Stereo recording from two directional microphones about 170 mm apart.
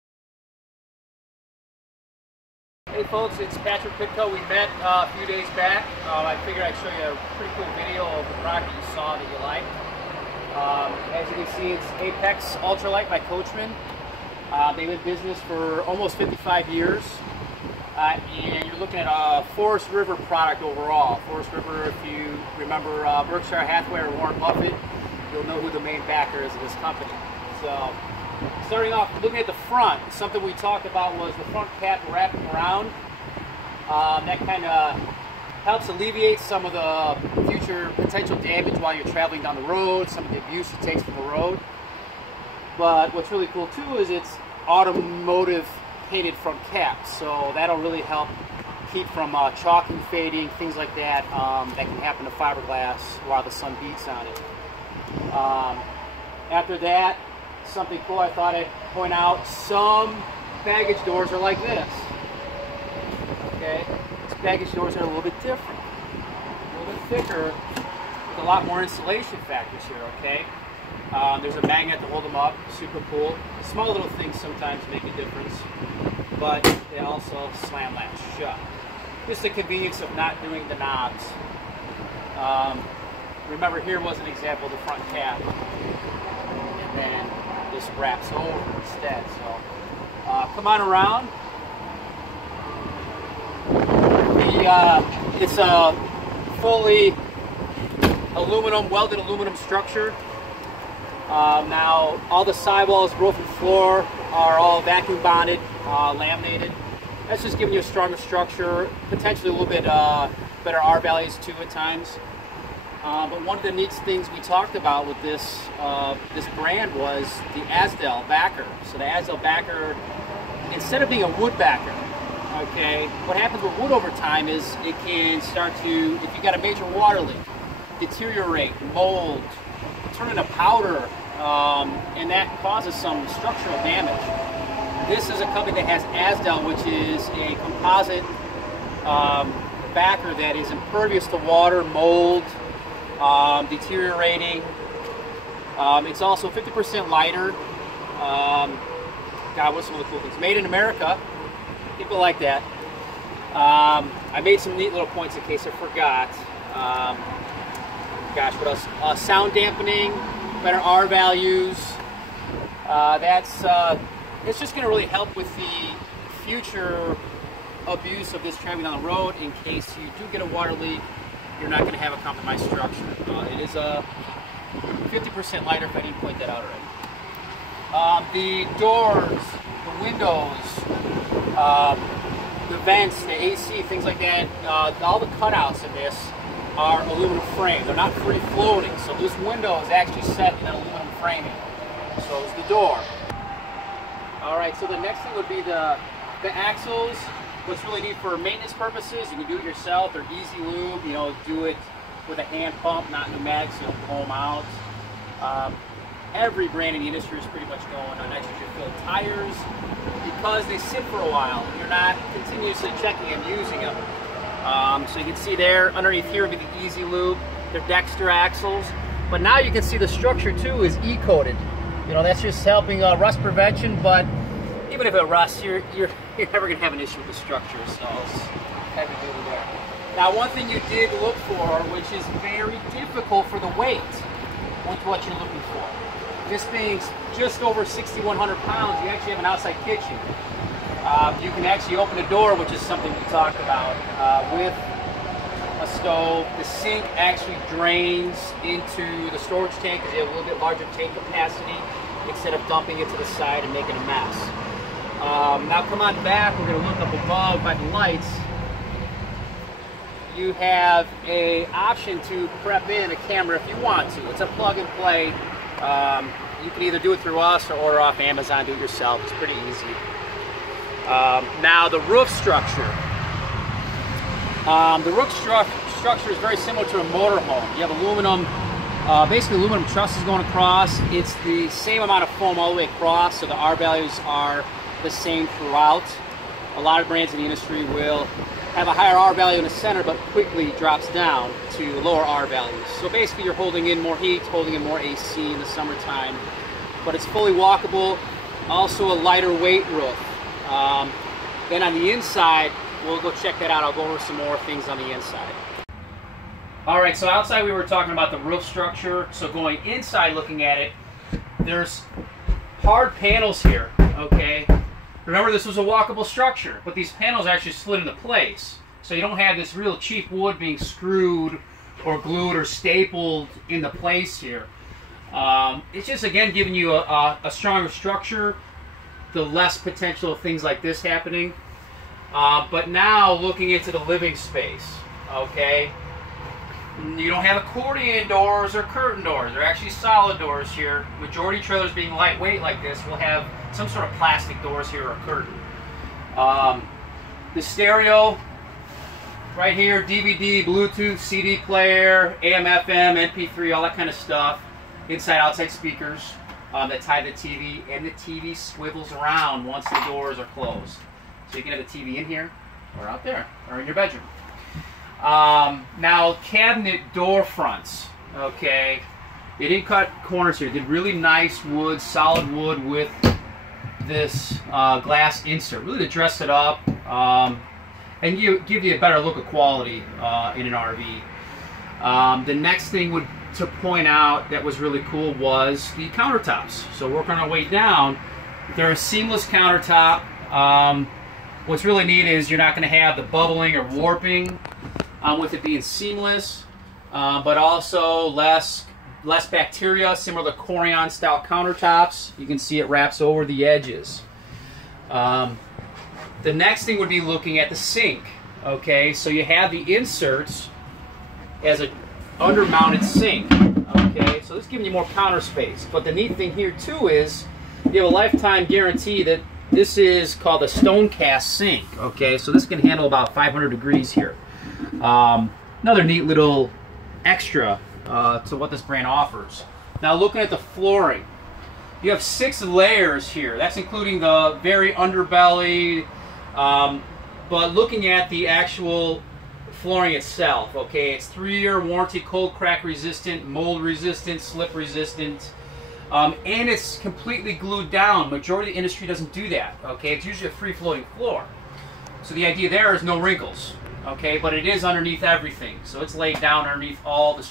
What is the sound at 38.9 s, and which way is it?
Speech, 10° right (ahead or behind).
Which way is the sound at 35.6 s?
10° right (ahead or behind).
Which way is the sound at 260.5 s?
5° left (ahead or behind).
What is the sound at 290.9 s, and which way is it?
Speech, 5° left (ahead or behind).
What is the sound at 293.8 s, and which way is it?
Speech, 5° left (ahead or behind).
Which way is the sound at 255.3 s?
10° right (ahead or behind).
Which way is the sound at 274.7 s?
5° left (ahead or behind).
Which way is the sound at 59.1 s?
15° right (ahead or behind).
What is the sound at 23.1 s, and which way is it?
Speech, 10° right (ahead or behind).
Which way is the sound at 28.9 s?
10° right (ahead or behind).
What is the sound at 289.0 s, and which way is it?
Speech, centre (ahead or behind).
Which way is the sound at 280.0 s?
5° left (ahead or behind).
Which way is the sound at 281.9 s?
5° left (ahead or behind).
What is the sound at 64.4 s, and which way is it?
Speech, 10° right (ahead or behind).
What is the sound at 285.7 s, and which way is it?
Speech, centre (ahead or behind).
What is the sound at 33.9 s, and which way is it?
Speech, 10° right (ahead or behind).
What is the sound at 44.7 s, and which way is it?
Speech, 15° right (ahead or behind).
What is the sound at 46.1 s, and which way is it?
Speech, 15° right (ahead or behind).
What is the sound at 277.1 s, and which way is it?
Speech, centre (ahead or behind).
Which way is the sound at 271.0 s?
10° right (ahead or behind).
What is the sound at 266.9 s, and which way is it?
Speech, 30° left (ahead or behind).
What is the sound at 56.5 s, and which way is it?
Speech, 10° right (ahead or behind).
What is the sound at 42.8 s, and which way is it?
Speech, 15° right (ahead or behind).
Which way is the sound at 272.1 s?
15° left (ahead or behind).